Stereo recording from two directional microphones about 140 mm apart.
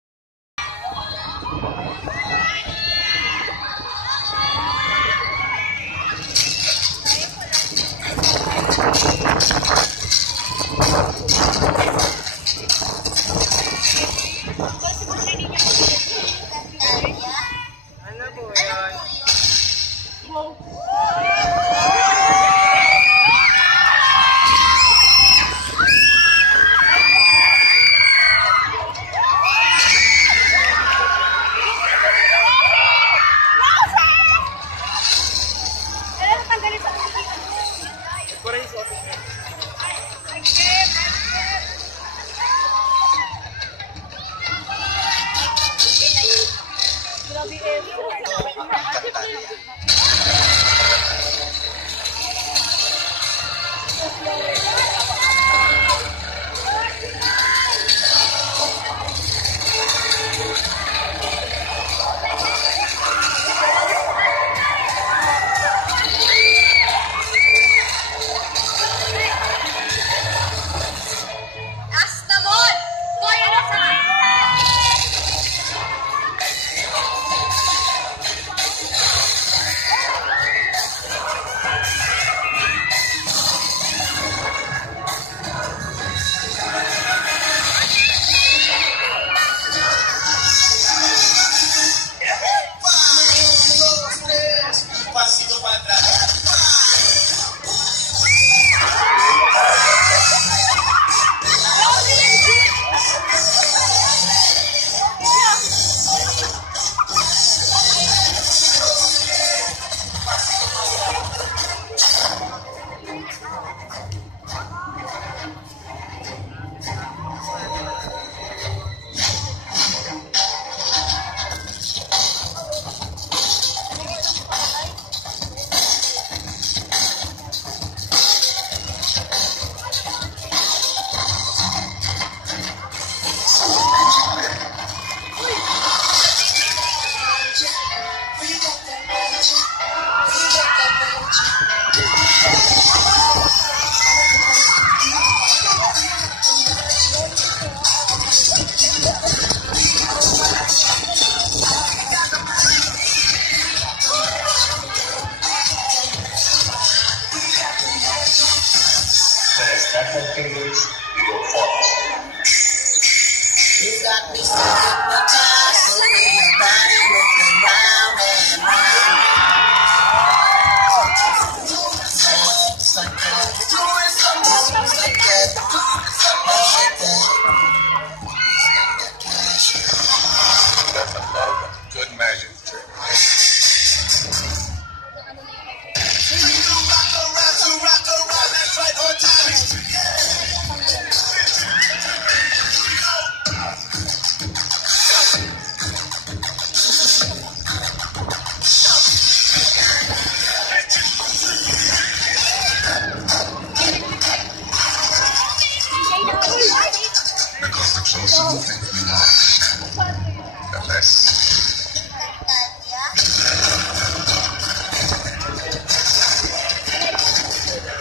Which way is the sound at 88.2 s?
10° right (ahead or behind).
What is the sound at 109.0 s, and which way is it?
Music, 20° right (ahead or behind).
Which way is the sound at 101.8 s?
55° right (ahead or behind).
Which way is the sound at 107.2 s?
20° right (ahead or behind).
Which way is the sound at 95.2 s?
15° right (ahead or behind).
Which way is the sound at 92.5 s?
20° right (ahead or behind).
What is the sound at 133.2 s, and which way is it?
Music, 15° right (ahead or behind).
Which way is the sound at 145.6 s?
30° right (ahead or behind).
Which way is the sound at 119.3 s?
5° right (ahead or behind).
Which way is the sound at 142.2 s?
15° right (ahead or behind).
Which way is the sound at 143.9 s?
65° right (ahead or behind).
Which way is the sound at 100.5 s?
20° right (ahead or behind).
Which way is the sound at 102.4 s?
55° right (ahead or behind).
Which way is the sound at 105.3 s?
50° right (ahead or behind).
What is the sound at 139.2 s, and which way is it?
Music, 5° right (ahead or behind).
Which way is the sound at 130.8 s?
10° right (ahead or behind).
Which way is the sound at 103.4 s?
20° right (ahead or behind).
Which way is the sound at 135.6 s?
5° right (ahead or behind).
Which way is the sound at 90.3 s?
20° right (ahead or behind).